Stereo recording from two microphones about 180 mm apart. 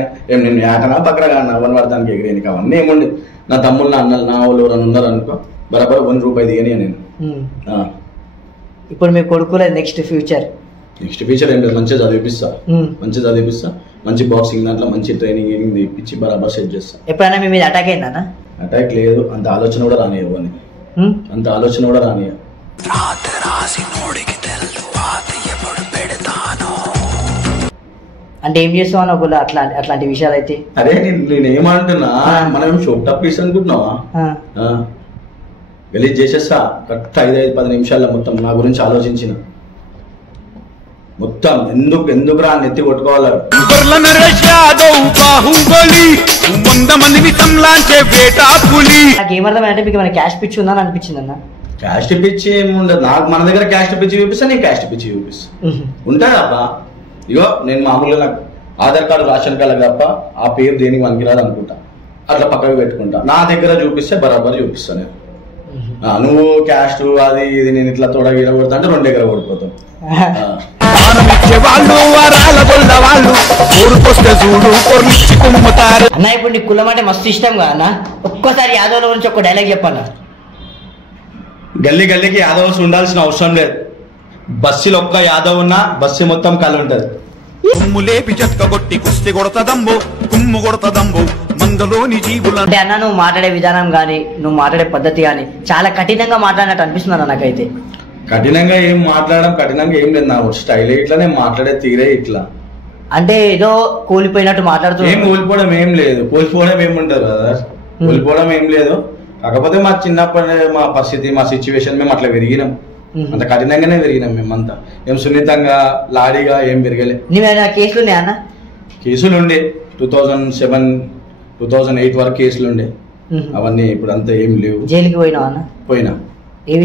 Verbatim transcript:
ఏం నేను మేకనా బక్రగా అవ్వని పడతానికి ఎగిరే నీకు అవన్నీ ఏముండే నా తమ్ముళ్ళు నా అన్నలు నా వాళ్ళు ఎవరైనా ఉన్నారు అనుకో బరాబర్ వన్ రూపాయి దిగని నేను. ఇప్పుడు మీ కొడుకుల నెక్స్ట్ ఫ్యూచర్ నెక్స్ట్ ఫ్యూచర్ ఏంటంటే మంచిగా చదివిపిస్తా మంచిగా చదివిపిస్తా మంచి బాక్సింగ్ దాంట్లో మంచి ట్రైనింగ్ ఇప్పించి బరాబర్ సెట్ చేస్తా. ఎప్పుడైనా మీ మీద అటాక్ అయిందా? అటాక్ లేదు, అంత ఆలోచన కూడా రానియవు అని అంత ఆలోచన కూడా రానియ. అంటే ఏం చేస్తావు అని ఒకళ్ళు అట్లా అట్లాంటి విషయాలు అయితే? అరే నేను ఏమంటున్నా, మనం షోప్ టాప్ పీస్ అనుకుంటున్నావా? గలీజ్ చేసేస్తా కరెక్ట్ ఐదు ఐదు పది నిమిషాల్లో మొత్తం నా గురించి ఆలోచించిన మొత్తం ఎందుకు ఎందుకు రా నెత్తి కొట్టుకోవాలి. నాకు ఏమర్థమైందంటే మీకు ఏమైనా క్యాష్ పిచ్చి ఉందని అనిపించింది అన్న? క్యాష్ పిచ్చి ఏముండదు నాకు, మన దగ్గర క్యాష్ పిచ్చి చూపిస్తా, నేను క్యాష్ పిచ్చి చూపిస్తా ఉంటుంది అబ్బా. ఇగో నేను మామూలుగా నాకు ఆధార్ కార్డు రేషన్ కార్డు తప్ప ఆ పేరు దేనికి మనకిరాదు అనుకుంటా, అట్లా పక్కకు పెట్టుకుంటా. నా దగ్గర చూపిస్తే బరాబర్ చూపిస్తా నేను. నువ్వు క్యాష్ అది ఇది నేను ఇట్లా తోడ గీడ కొడతా అంటే రెండు దగ్గర కొడిపోతావు. అన్న ఇప్పుడు నీ కులం అంటే మస్తు ఇష్టం కదా అన్న, ఒక్కసారి యాదవ్ గురించి ఒక డైలాగ్ చెప్పాలా? గల్లీ గల్లీకి యాదవ్స్ ఉండాల్సిన అవసరం లేదు, బస్సులో ఒక్క యాదవ్ ఉన్నా బస్సు మొత్తం కళ్ళు ఉంటది. అంటే అన్న నువ్వు మాట్లాడే విధానం గానీ నువ్వు మాట్లాడే పద్ధతి గానీ చాలా కఠినంగా మాట్లాడినట్టు అనిపిస్తుంది నాకైతే. కఠినంగా ఏం మాట్లాడడం కఠినంగా ఏం లేదు, నా స్టైల్ ఇట్లా నేను మాట్లాడే తీరే ఇట్లా. అంటే ఏదో కోల్పోయినట్టు మాట్లాడుతూ ఏం కోల్పోవడం ఏం లేదు, కోల్పోవడం ఏముంటది కదా, కోల్పోవడం ఏం లేదు. కాకపోతే మా చిన్నప్పటి మా పరిస్థితి మా సిచ్యువేషన్ మేము అట్లా పెరిగినాం, అంత కఠినంగానే పెరిగినాం మేమంతా. ఏం సున్నితంగా లాడీగా ఏం పెరగలే. కేసులు ఉన్నాయా అన్న? కేసులు ఉండే two thousand seven two thousand eight వరకు కేసులు ఉండే, అవన్నీ ఇప్పుడు అంతా ఏం లేవు. జైలుకి పోయినా అన్న? పోయినా.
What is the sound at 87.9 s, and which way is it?
Music, centre (ahead or behind).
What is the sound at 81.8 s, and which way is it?
A man's voice, 55° left (ahead or behind).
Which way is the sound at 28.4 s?
5° left (ahead or behind).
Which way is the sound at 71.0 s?
Centre (ahead or behind).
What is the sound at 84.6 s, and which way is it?
A man's voice, 30° left (ahead or behind).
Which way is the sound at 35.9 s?
60° left (ahead or behind).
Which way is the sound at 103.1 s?
15° right (ahead or behind).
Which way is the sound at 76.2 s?
30° right (ahead or behind).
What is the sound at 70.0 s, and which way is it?
A man's voice, 10° left (ahead or behind).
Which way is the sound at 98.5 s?
60° left (ahead or behind).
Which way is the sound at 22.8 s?
Centre (ahead or behind).